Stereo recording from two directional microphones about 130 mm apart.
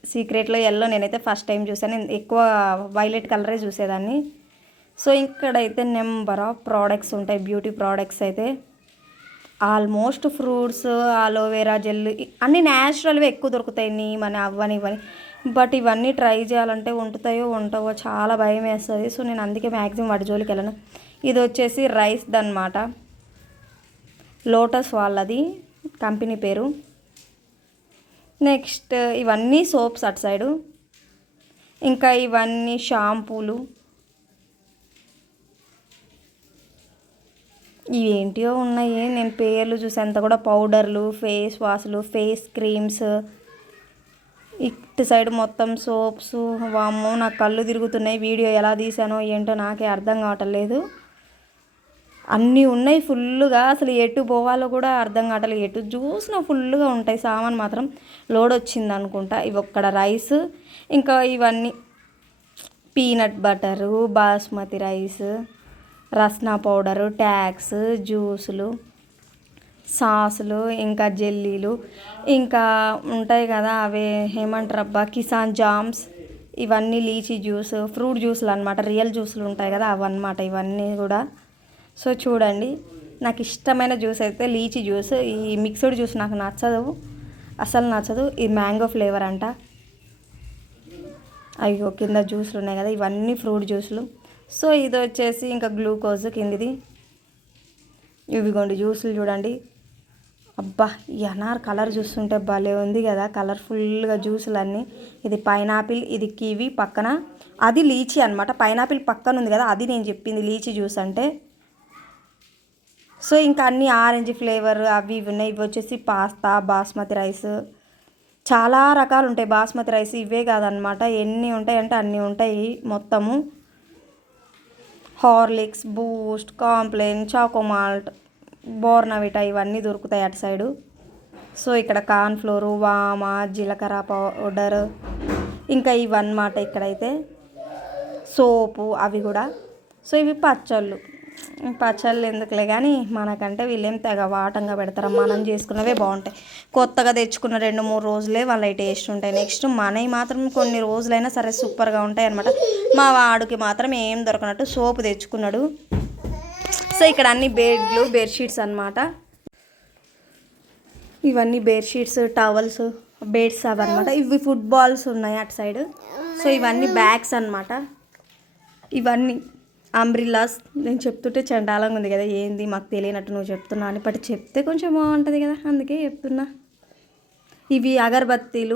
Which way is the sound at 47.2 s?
15° right (ahead or behind).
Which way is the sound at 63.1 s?
10° right (ahead or behind).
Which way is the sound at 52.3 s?
20° right (ahead or behind).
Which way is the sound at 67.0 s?
15° right (ahead or behind).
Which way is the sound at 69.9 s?
5° right (ahead or behind).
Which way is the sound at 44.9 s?
15° right (ahead or behind).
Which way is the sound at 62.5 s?
35° left (ahead or behind).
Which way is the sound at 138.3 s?
15° right (ahead or behind).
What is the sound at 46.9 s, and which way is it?
Speech, centre (ahead or behind).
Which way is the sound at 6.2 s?
10° right (ahead or behind).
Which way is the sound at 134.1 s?
15° right (ahead or behind).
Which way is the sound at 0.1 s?
10° right (ahead or behind).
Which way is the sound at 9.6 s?
15° right (ahead or behind).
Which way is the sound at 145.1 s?
5° right (ahead or behind).